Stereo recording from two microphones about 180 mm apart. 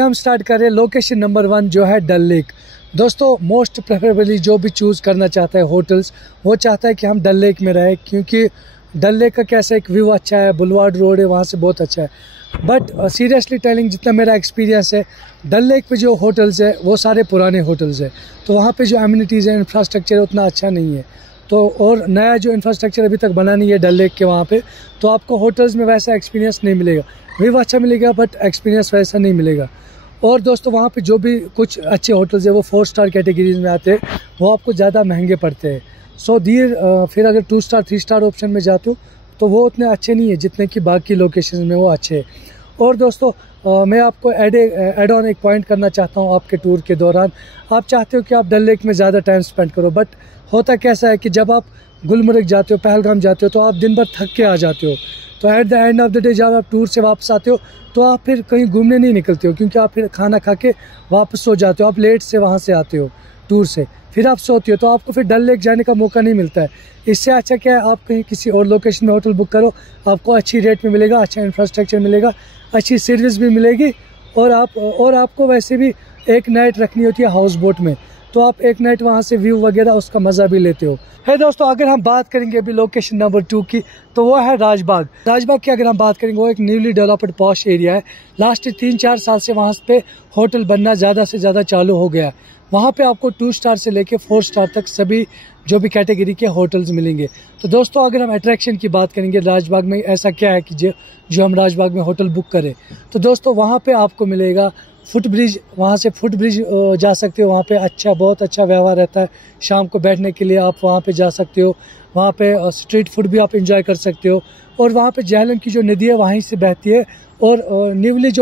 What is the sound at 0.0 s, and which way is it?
Speech, 70° right (ahead or behind).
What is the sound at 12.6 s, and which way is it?
Speech, 60° right (ahead or behind).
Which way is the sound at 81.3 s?
45° right (ahead or behind).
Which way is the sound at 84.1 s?
40° right (ahead or behind).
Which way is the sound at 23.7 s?
75° right (ahead or behind).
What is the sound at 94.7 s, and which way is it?
Speech, 50° right (ahead or behind).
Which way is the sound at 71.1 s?
65° right (ahead or behind).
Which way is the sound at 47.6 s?
60° right (ahead or behind).